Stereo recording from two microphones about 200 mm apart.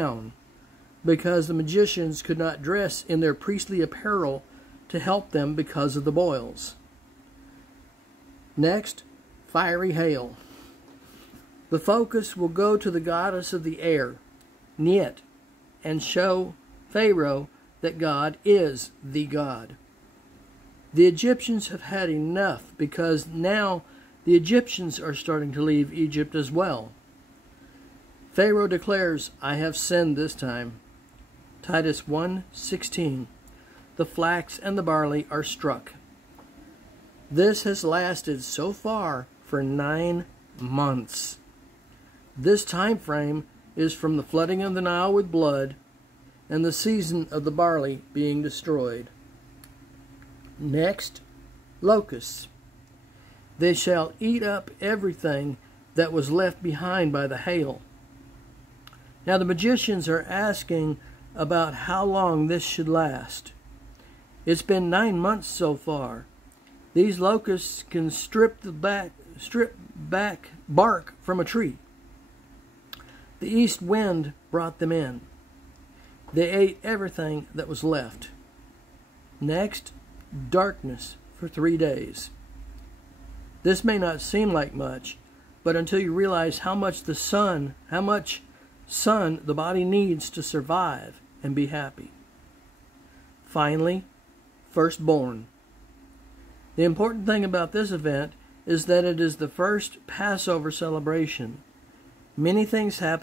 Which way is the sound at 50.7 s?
20° right (ahead or behind).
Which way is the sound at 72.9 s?
10° right (ahead or behind).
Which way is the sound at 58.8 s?
10° right (ahead or behind).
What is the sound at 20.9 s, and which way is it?
Speech, 10° right (ahead or behind).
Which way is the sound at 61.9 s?
10° right (ahead or behind).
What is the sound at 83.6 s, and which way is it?
Speech, 10° right (ahead or behind).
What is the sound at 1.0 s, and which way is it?
Speech, 15° right (ahead or behind).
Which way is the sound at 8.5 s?
15° right (ahead or behind).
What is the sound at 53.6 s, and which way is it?
Speech, 15° right (ahead or behind).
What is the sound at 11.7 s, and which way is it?
Speech, 10° right (ahead or behind).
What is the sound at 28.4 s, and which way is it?
Speech, 10° right (ahead or behind).